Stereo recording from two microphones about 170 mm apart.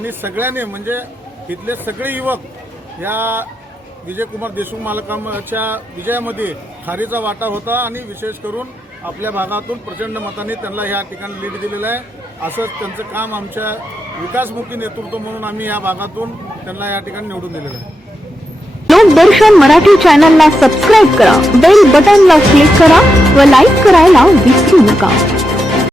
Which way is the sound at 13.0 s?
10° right (ahead or behind).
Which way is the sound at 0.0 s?
10° right (ahead or behind).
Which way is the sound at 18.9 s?
Centre (ahead or behind).